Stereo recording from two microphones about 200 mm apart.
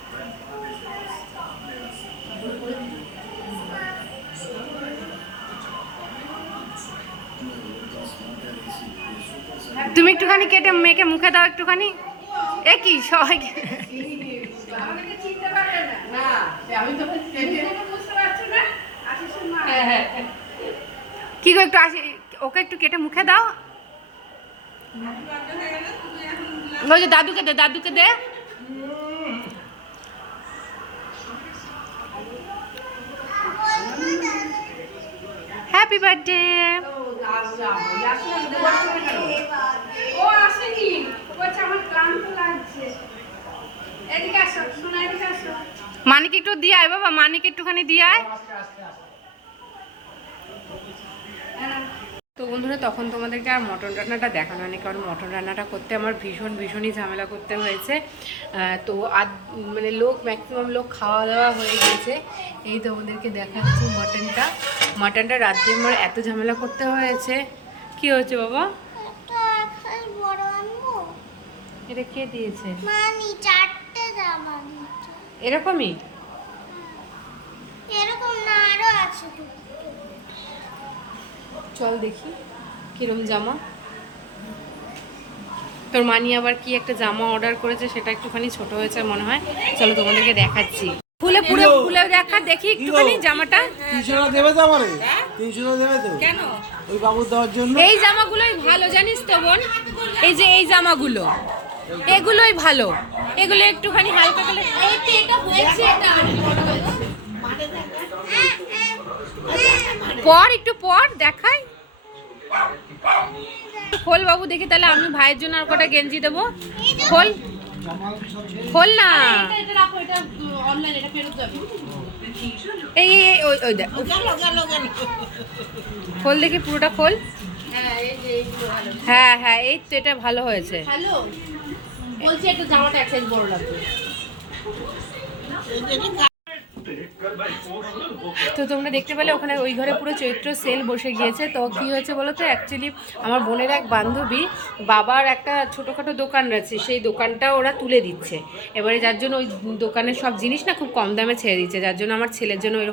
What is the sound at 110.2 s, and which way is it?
A woman's voice, 15° left (ahead or behind).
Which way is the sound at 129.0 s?
10° left (ahead or behind).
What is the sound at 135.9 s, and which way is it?
Speech, 45° left (ahead or behind).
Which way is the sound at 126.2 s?
15° left (ahead or behind).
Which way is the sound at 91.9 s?
5° left (ahead or behind).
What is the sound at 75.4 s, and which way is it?
A woman's voice, 10° left (ahead or behind).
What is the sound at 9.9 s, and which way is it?
A woman's voice, 5° left (ahead or behind).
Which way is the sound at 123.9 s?
40° left (ahead or behind).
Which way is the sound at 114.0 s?
15° left (ahead or behind).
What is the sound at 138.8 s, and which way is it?
A woman's voice, 5° left (ahead or behind).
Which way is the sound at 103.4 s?
30° left (ahead or behind).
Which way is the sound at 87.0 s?
5° left (ahead or behind).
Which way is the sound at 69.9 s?
45° left (ahead or behind).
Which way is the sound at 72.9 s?
50° left (ahead or behind).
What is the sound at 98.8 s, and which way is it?
A woman's voice, 45° left (ahead or behind).